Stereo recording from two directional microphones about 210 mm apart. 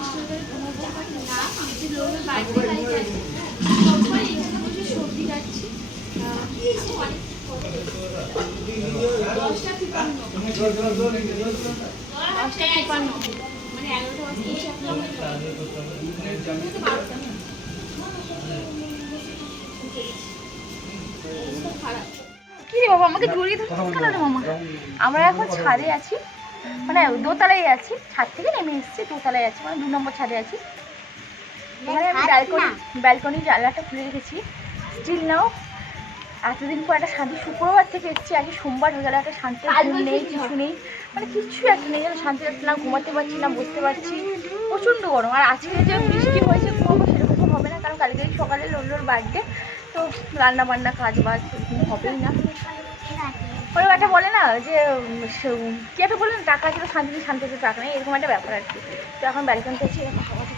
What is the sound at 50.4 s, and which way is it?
A woman's voice, 15° right (ahead or behind).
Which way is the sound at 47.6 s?
15° right (ahead or behind).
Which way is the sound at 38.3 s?
10° right (ahead or behind).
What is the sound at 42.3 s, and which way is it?
Speech, centre (ahead or behind).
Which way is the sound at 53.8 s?
15° right (ahead or behind).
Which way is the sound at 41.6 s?
10° right (ahead or behind).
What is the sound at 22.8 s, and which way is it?
A woman's voice, 5° right (ahead or behind).